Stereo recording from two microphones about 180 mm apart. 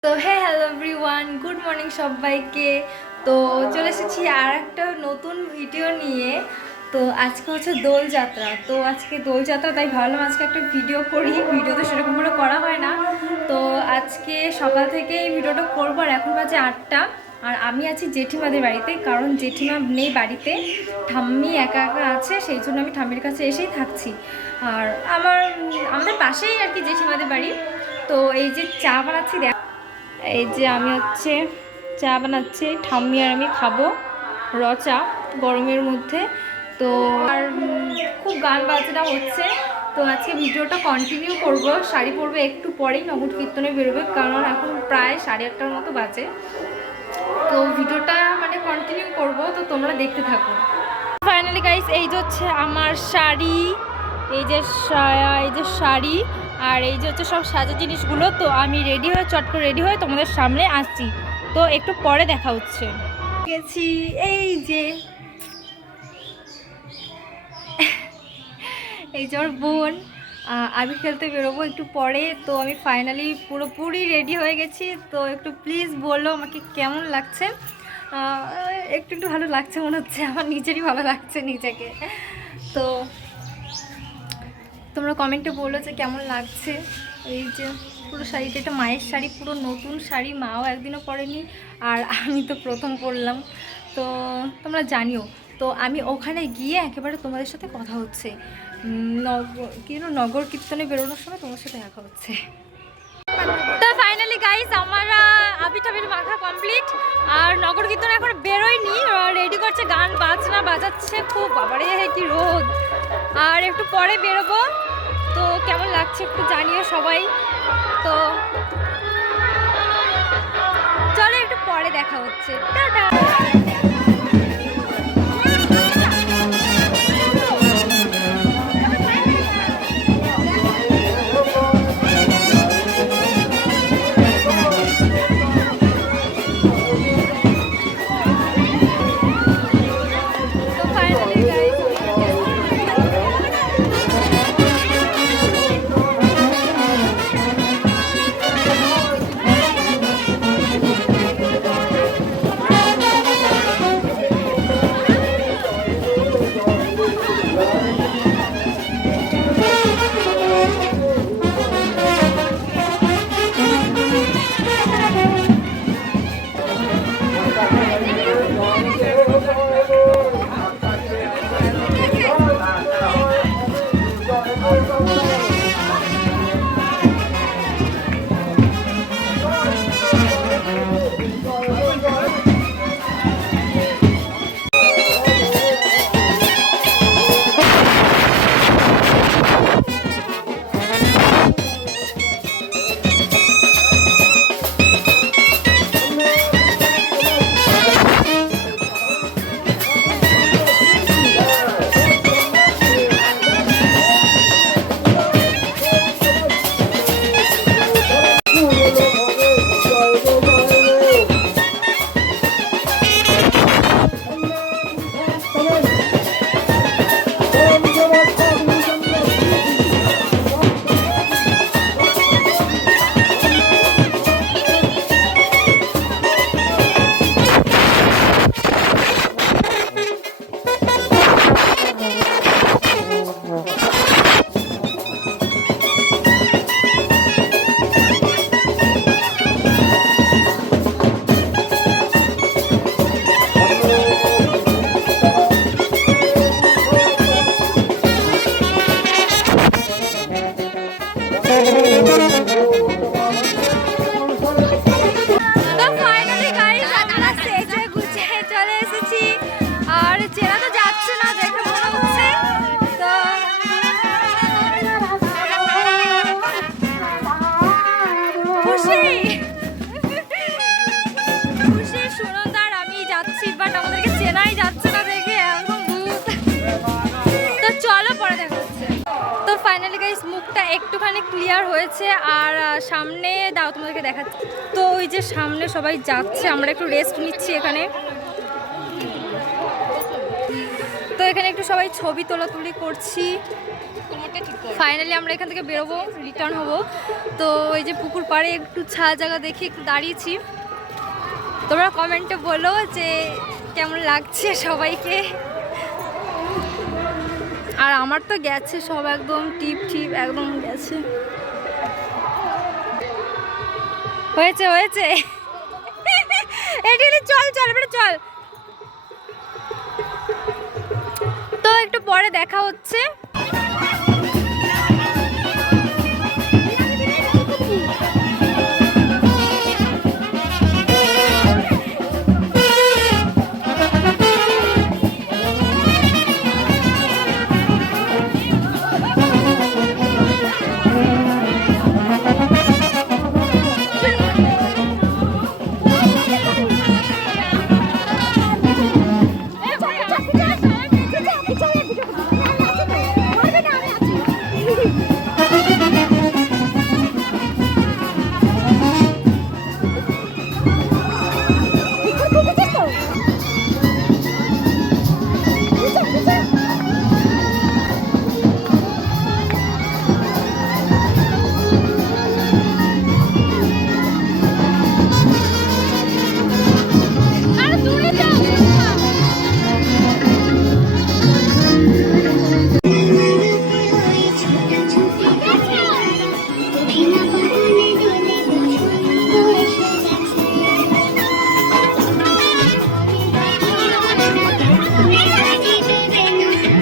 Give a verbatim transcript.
তো হে hello everyone, good morning সবাইকে। তো চলে এসেছি আর একটা নতুন ভিডিও নিয়ে। তো আজকে হচ্ছে দোলযাত্রা। তো আজকে দোলযাত্রা, তাই ভাবলাম আজকে একটা ভিডিও করি। ভিডিও তো সেরকম করে করা হয় না, তো আজকে সকাল থেকে এই ভিডিওটা করবো। আর এখন বাজে আটটা, আর আমি আছি জেঠিমাদের বাড়িতে, কারণ জেঠিমা নেই বাড়িতে, ঠাম্মি একা একা আছে, সেই জন্য আমি ঠাম্মির কাছে এসেই থাকছি। আর আমার আমাদের পাশেই আর কি জেঠিমাদের বাড়ি। তো এই যে চা বানাচ্ছি, এই যে আমি হচ্ছে চা বানাচ্ছি, ঠাম্মি আর আমি খাবো র চা গরমের মধ্যে। তো আর খুব গান বাজনা হচ্ছে। তো আজকে ভিডিওটা কন্টিনিউ করব। শাড়ি পরবে একটু পরেই, নগর কীর্তনে বেরোবে, কারণ এখন প্রায় সাড়ে আটটার মতো বাজে। তো ভিডিওটা মানে কন্টিনিউ করব, তো তোমরা দেখতে থাকো। ফাইনালি গাইস, এই যে হচ্ছে আমার শাড়ি, এই যে সায়া, এই যে শাড়ি, আর এই যে হচ্ছে সব সাজা জিনিসগুলো। তো আমি রেডি হয়ে চট করে রেডি হয়ে তোমাদের সামনে আসছি, তো একটু পরে দেখা হচ্ছে। গেছি এই যে এই যে আমার বোন, আবির খেলতে বেরোবো একটু পরে। তো আমি ফাইনালি পুরোপুরি রেডি হয়ে গেছি। তো একটু প্লিজ বলো আমাকে কেমন লাগছে। একটু একটু ভালো লাগছে মনে হচ্ছে, আমার নিজেরই ভালো লাগছে নিজেকে। তো তোমরা কমেন্টে বলো যে কেমন লাগছে। এই যে পুরো শাড়িটা, এটা মায়ের শাড়ি, পুরো নতুন শাড়ি, মাও একদিনও পরেনি, আর আমি তো প্রথম পরলাম। তো তোমরা জানিও। তো আমি ওখানে গিয়ে একেবারে তোমাদের সাথে কথা হচ্ছে, নগর কি যেন নগর কীর্তনে বেরোনোর সময় তোমার সাথে দেখা হচ্ছে। তো ফাইনালি গাইস, আমরা আবির টাবির মাখা কমপ্লিট, আর নগর কীর্তন এখন বেরোয়নি, রেডি করছে, গান বাজনা বাজাচ্ছে খুব, বাবারে কি রোদ। আর একটু পরে বেরোবো। তো কেমন লাগছে একটু জানিও সবাই। তো চলো একটু পরে দেখা হচ্ছে, টাটা। মুখটা একটুখানি ক্লিয়ার হয়েছে আর সামনে দাও তোমাদেরকে দেখাচ্ছি। তো ওই যে সামনে সবাই যাচ্ছে, আমরা একটু রেস্ট নিচ্ছি এখানে। তো এখানে একটু সবাই ছবি তোলাতুলি করছি। ফাইনালি আমরা এখান থেকে বেরোবো, রিটার্ন হবো। তো ওই যে পুকুর পাড়ে একটু ছায়া জায়গা দেখে একটু দাঁড়িয়েছি। তোমরা কমেন্টে বলো যে কেমন লাগছে সবাইকে। আর আমার তো গেছে সব একদম টিপ টিপ একদম গেছে। হয়েছে হয়েছে চল চল এবারে চল। তো একটু পরে দেখা হচ্ছে।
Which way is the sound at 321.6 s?
10° left (ahead or behind).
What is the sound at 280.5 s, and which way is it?
A woman's voice, centre (ahead or behind).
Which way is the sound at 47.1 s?
10° left (ahead or behind).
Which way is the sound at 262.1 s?
Centre (ahead or behind).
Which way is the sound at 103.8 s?
5° left (ahead or behind).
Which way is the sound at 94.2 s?
10° left (ahead or behind).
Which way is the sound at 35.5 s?
Centre (ahead or behind).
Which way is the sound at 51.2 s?
10° left (ahead or behind).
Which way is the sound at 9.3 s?
15° left (ahead or behind).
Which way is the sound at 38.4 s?
10° left (ahead or behind).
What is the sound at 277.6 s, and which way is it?
Music, centre (ahead or behind).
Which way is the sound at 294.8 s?
Centre (ahead or behind).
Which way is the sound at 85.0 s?
10° left (ahead or behind).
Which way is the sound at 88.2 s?
5° left (ahead or behind).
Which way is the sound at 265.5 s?
5° left (ahead or behind).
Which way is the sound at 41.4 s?
5° left (ahead or behind).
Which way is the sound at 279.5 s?
Centre (ahead or behind).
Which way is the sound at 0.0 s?
Centre (ahead or behind).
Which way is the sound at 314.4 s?
5° left (ahead or behind).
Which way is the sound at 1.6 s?
Centre (ahead or behind).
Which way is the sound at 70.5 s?
5° left (ahead or behind).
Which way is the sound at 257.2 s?
5° right (ahead or behind).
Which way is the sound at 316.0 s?
10° left (ahead or behind).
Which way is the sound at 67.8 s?
5° left (ahead or behind).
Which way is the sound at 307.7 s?
5° left (ahead or behind).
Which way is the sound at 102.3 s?
10° left (ahead or behind).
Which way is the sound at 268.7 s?
Centre (ahead or behind).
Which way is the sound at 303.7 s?
Centre (ahead or behind).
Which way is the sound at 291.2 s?
5° left (ahead or behind).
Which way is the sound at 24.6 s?
10° left (ahead or behind).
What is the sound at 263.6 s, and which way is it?
Music, 40° right (ahead or behind).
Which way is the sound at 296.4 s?
5° right (ahead or behind).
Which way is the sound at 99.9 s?
10° left (ahead or behind).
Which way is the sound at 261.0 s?
15° right (ahead or behind).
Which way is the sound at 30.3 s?
5° left (ahead or behind).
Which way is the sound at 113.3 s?
5° left (ahead or behind).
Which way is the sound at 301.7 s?
Centre (ahead or behind).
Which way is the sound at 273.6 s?
Centre (ahead or behind).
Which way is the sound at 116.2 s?
5° left (ahead or behind).